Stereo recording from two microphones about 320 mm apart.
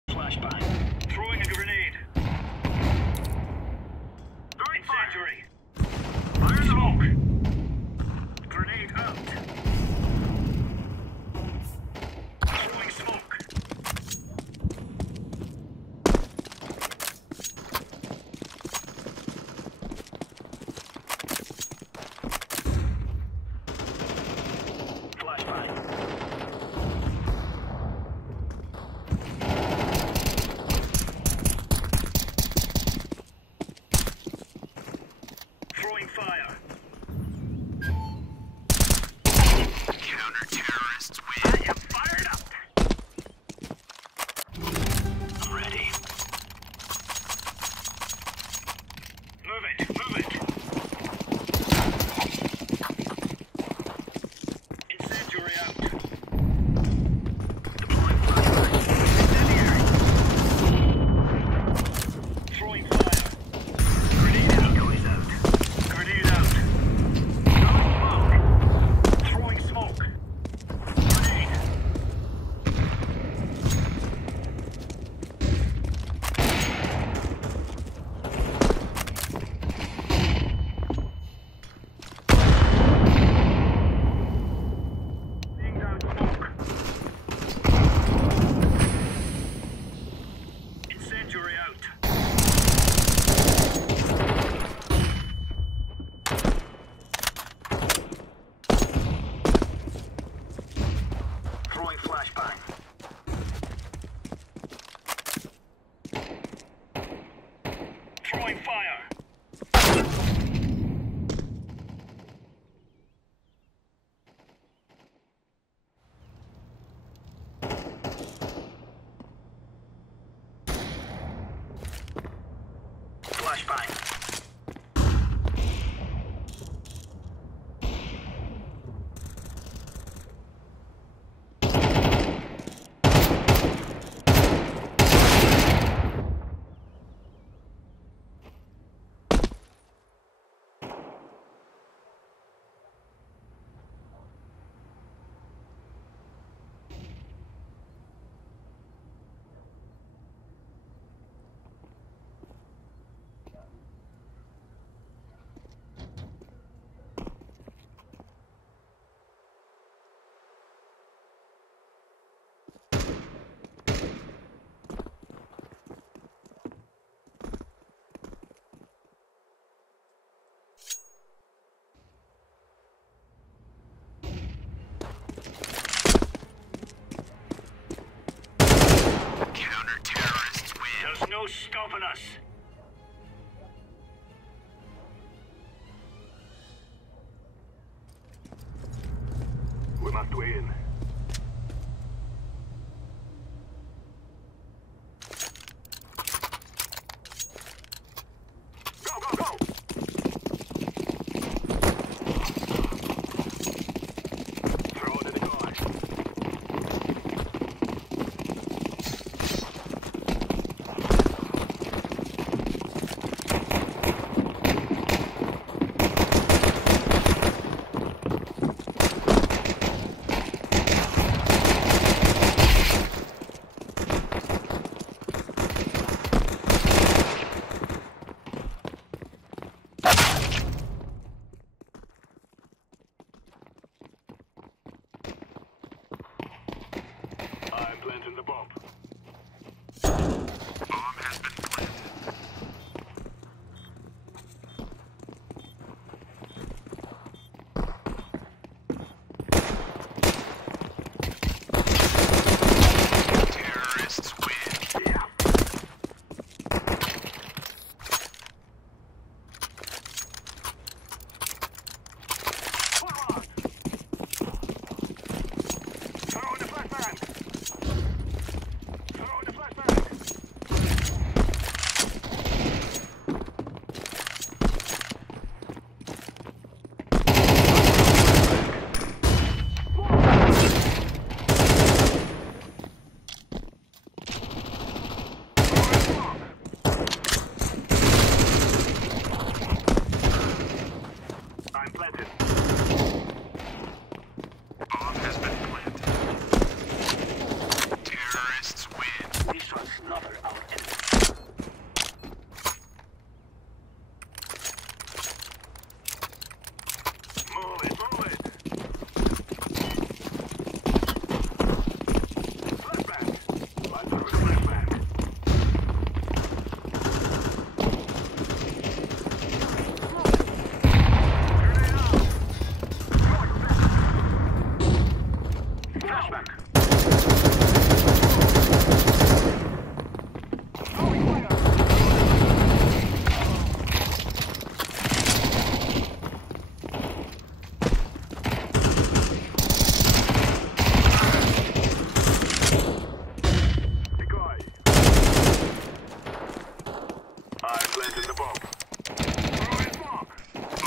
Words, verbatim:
Flashbang. Throwing a grenade. Throwing incendiary. Fire smoke. Grenade out. Throwing smoke. Flashbang. Throwing fire. Counter-terrorists win. I am fired up. I'm ready. Move it, move it. Incendiary out. Deploying flashbang. Incendiary. Throwing fire. Grenade out. Goes out. Grenade out. Throwing smoke. Throwing smoke. Grenade. Laying down smoke. Incendiary out. Throwing flashbang. Throwing fire. Flashbang. Counter-terrorists win. There's no stopping us. We must win. The bomb. Bomb has been planted. Terrorists win. Yeah. Throw in the flashbang. I'm planted. Bomb has been planted. Terrorists win. We shall smother our enemies. Move it, move it. Flashback. Let's throw the flashback. I'm planting the bomb. Throw in smoke.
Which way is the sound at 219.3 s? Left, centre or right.
Centre.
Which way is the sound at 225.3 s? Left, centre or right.
Left.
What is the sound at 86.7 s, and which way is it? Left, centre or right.
Fusillade, right.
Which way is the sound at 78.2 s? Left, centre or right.
Centre.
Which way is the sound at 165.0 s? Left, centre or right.
Centre.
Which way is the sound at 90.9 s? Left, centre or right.
Right.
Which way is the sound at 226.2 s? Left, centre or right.
Centre.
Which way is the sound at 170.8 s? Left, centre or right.
Centre.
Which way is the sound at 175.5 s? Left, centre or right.
Centre.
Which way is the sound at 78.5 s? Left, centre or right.
Centre.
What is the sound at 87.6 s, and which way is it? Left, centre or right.
Clip-clop, centre.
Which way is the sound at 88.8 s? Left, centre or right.
Right.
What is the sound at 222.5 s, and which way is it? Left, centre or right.
Fusillade, centre.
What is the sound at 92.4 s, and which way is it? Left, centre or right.
Gunshot, centre.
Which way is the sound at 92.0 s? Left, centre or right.
Centre.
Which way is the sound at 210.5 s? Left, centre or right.
Centre.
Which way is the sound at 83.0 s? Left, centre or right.
Centre.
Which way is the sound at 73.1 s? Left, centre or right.
Right.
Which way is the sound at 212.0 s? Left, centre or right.
Centre.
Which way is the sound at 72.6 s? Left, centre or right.
Right.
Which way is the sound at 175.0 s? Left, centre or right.
Centre.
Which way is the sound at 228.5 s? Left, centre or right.
Centre.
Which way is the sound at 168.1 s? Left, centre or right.
Right.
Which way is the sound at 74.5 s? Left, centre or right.
Centre.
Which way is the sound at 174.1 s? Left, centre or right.
Right.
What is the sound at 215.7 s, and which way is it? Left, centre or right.
Machine gun, centre.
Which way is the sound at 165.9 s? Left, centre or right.
Centre.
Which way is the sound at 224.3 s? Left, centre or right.
Centre.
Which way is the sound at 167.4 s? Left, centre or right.
Right.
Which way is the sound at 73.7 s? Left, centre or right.
Right.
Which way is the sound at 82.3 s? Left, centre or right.
Centre.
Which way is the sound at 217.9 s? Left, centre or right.
Centre.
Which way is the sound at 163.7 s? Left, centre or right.
Right.